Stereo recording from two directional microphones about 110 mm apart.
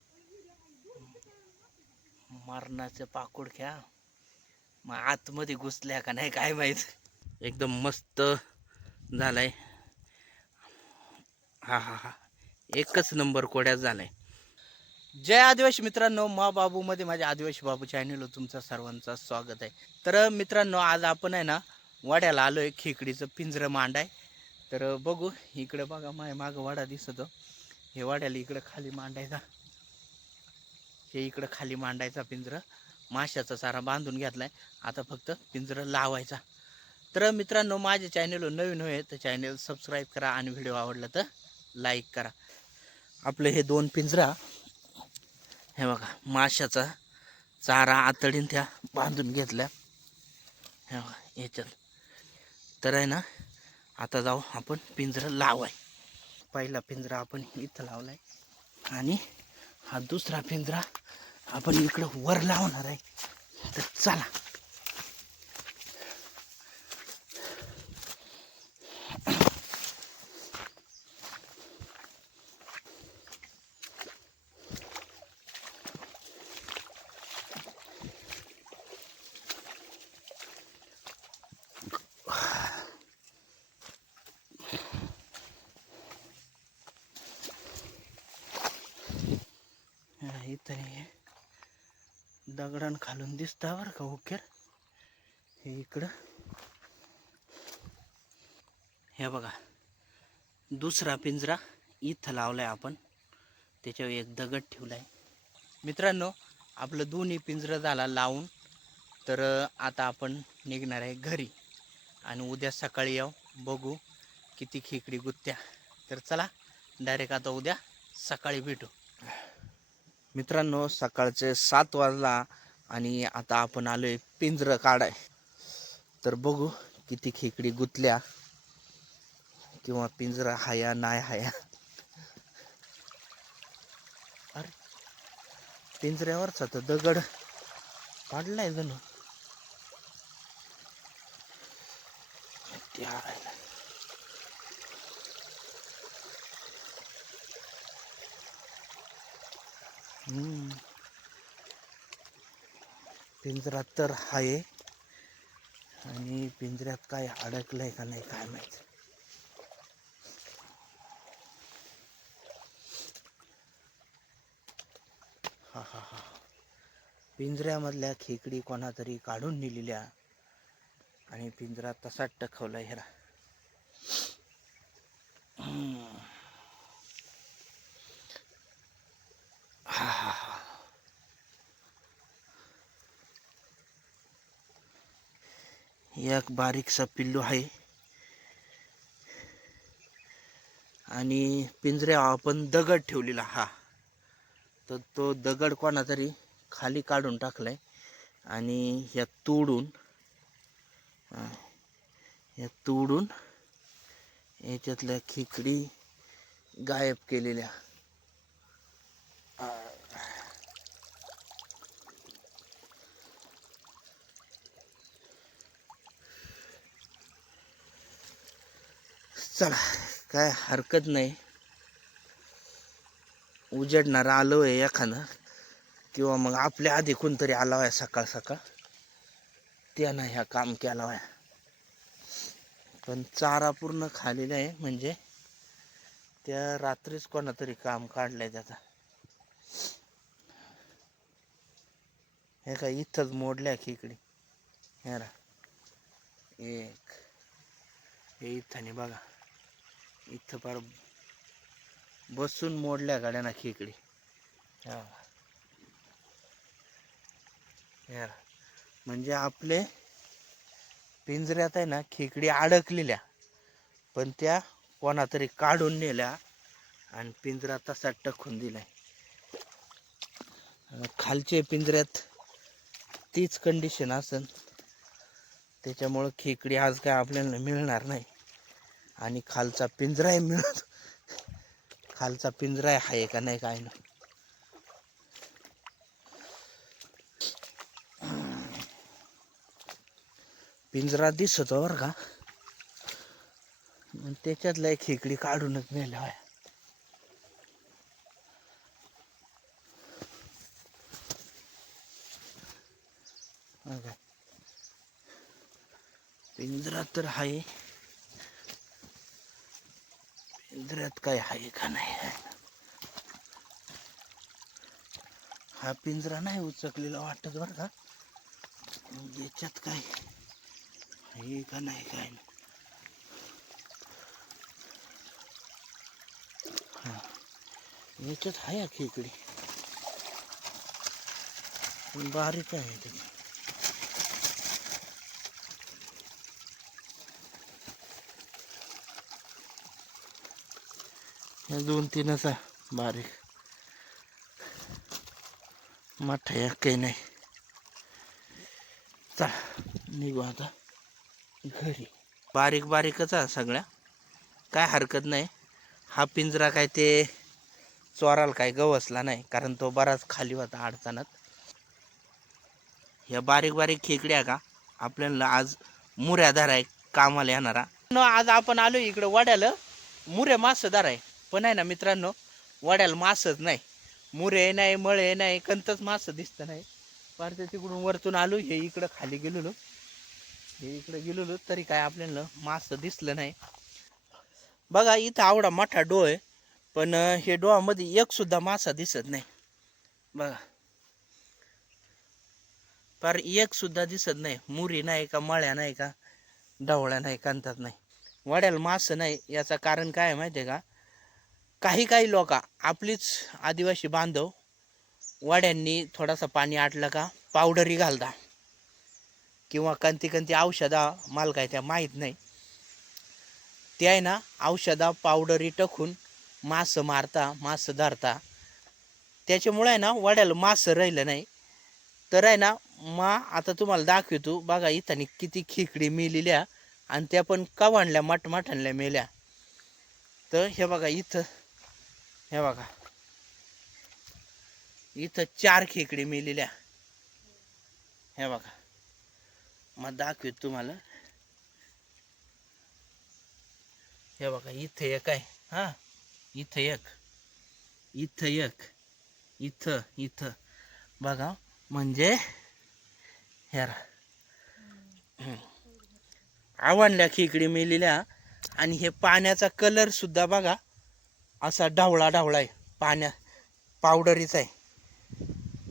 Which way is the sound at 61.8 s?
10° left (ahead or behind).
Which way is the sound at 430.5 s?
5° left (ahead or behind).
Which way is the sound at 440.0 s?
Centre (ahead or behind).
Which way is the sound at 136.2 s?
25° left (ahead or behind).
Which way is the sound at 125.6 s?
35° left (ahead or behind).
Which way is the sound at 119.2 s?
15° left (ahead or behind).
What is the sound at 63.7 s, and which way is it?
Speech, 5° left (ahead or behind).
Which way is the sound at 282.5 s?
55° left (ahead or behind).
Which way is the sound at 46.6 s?
5° left (ahead or behind).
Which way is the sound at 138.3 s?
25° left (ahead or behind).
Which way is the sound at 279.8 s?
35° left (ahead or behind).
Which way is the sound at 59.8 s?
10° right (ahead or behind).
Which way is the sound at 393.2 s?
10° left (ahead or behind).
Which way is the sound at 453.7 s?
15° left (ahead or behind).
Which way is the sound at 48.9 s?
35° left (ahead or behind).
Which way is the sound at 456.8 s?
15° left (ahead or behind).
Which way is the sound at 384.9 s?
5° left (ahead or behind).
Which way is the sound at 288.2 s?
30° left (ahead or behind).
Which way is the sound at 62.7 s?
35° left (ahead or behind).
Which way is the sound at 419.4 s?
5° left (ahead or behind).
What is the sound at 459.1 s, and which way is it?
A man's voice, 10° left (ahead or behind).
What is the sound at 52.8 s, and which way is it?
Speech, 10° left (ahead or behind).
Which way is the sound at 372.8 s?
5° right (ahead or behind).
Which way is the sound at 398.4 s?
5° left (ahead or behind).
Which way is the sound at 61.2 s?
45° left (ahead or behind).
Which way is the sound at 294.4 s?
10° left (ahead or behind).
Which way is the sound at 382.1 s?
15° right (ahead or behind).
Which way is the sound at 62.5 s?
15° left (ahead or behind).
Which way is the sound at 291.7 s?
25° left (ahead or behind).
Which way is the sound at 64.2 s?
5° right (ahead or behind).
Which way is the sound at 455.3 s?
15° left (ahead or behind).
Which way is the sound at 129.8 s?
30° left (ahead or behind).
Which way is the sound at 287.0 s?
10° left (ahead or behind).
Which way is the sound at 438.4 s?
5° left (ahead or behind).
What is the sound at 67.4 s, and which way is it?
Horse, 15° left (ahead or behind).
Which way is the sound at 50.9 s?
5° left (ahead or behind).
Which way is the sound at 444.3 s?
5° right (ahead or behind).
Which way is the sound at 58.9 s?
25° left (ahead or behind).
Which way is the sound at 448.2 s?
Centre (ahead or behind).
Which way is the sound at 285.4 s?
10° left (ahead or behind).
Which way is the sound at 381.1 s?
25° right (ahead or behind).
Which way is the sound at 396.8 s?
20° left (ahead or behind).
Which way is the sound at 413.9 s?
Centre (ahead or behind).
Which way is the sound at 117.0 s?
Centre (ahead or behind).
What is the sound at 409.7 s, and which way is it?
Speech, centre (ahead or behind).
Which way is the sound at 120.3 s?
15° left (ahead or behind).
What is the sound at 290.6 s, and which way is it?
Speech, 45° left (ahead or behind).